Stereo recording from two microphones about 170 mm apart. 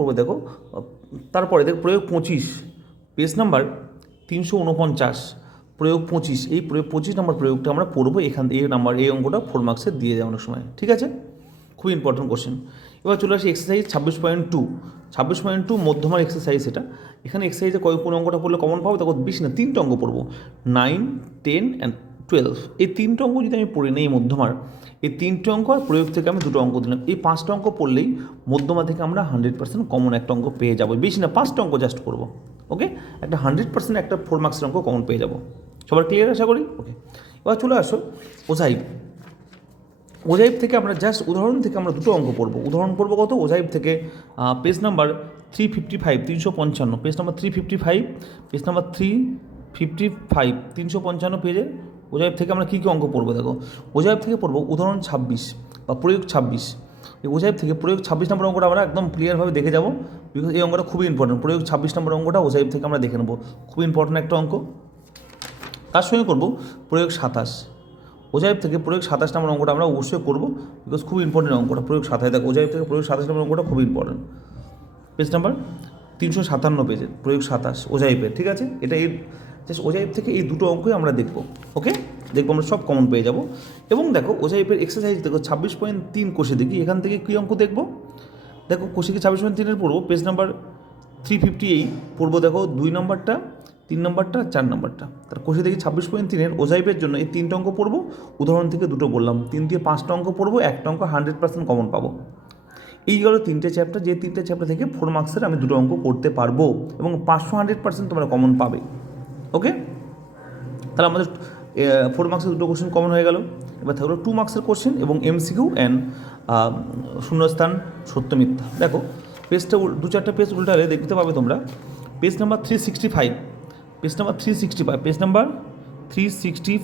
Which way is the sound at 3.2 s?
20° right (ahead or behind).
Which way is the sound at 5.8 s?
15° right (ahead or behind).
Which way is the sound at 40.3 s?
20° right (ahead or behind).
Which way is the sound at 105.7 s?
10° right (ahead or behind).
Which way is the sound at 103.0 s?
20° right (ahead or behind).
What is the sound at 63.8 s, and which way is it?
A man's voice, 25° right (ahead or behind).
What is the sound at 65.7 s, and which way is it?
A man's voice, 25° right (ahead or behind).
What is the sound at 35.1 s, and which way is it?
A man's voice, 35° right (ahead or behind).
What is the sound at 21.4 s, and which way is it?
A man's voice, 30° right (ahead or behind).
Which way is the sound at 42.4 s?
20° right (ahead or behind).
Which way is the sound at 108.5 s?
25° right (ahead or behind).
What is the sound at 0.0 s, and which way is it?
A man's voice, 20° right (ahead or behind).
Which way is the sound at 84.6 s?
25° right (ahead or behind).